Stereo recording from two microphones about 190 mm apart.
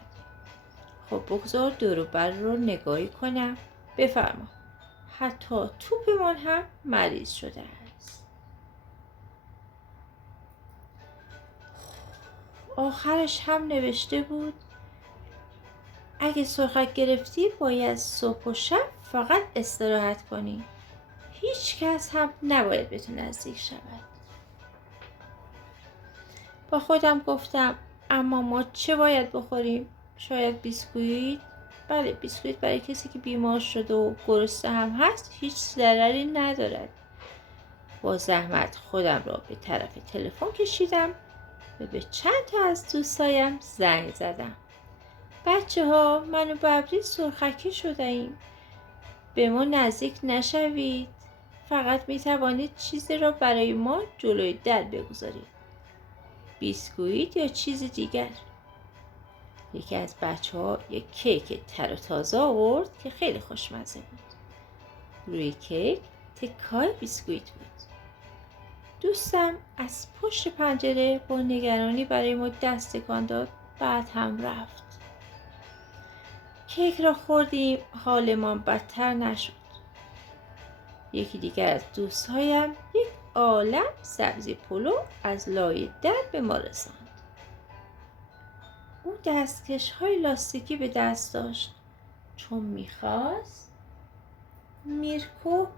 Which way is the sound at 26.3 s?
35° right (ahead or behind).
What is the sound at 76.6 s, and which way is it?
Speech, 35° right (ahead or behind).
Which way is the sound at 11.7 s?
45° right (ahead or behind).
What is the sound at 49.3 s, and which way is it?
Speech, 35° right (ahead or behind).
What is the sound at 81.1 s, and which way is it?
Speech, 35° right (ahead or behind).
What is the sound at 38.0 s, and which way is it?
Speech, 35° right (ahead or behind).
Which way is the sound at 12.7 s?
35° right (ahead or behind).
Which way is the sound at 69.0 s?
35° right (ahead or behind).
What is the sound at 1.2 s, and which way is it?
Speech, 35° right (ahead or behind).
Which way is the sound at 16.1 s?
35° right (ahead or behind).